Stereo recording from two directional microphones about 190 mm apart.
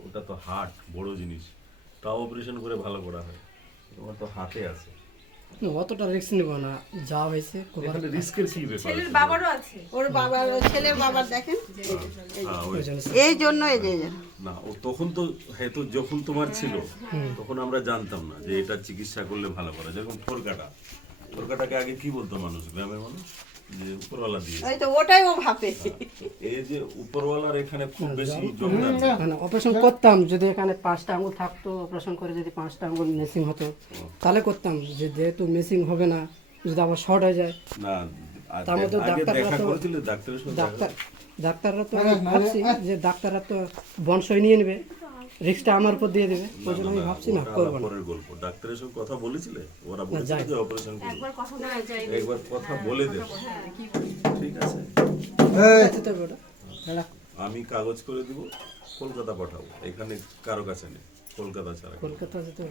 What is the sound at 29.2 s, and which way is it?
Speech, 55° right (ahead or behind).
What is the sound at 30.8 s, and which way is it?
Speech, centre (ahead or behind).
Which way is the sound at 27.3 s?
40° right (ahead or behind).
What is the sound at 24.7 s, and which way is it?
Speech, 10° left (ahead or behind).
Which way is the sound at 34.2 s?
55° right (ahead or behind).